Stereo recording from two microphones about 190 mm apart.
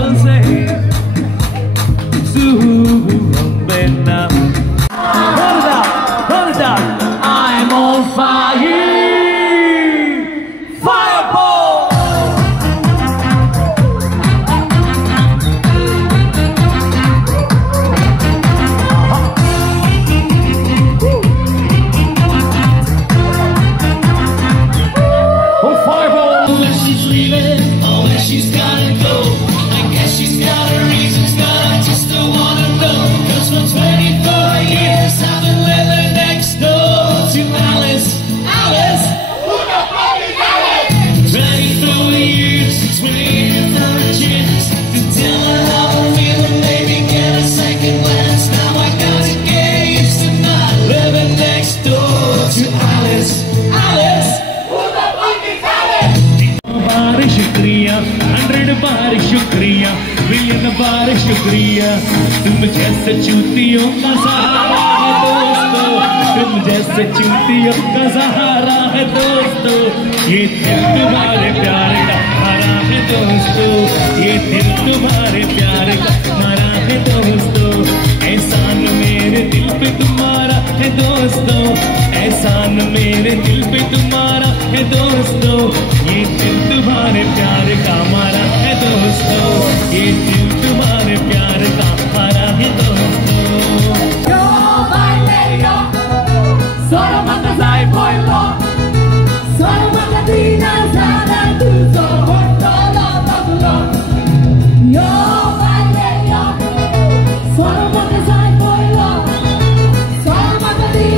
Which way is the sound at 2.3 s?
65° left (ahead or behind).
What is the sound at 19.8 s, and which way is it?
Music, 45° left (ahead or behind).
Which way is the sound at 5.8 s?
15° left (ahead or behind).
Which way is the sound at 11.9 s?
15° left (ahead or behind).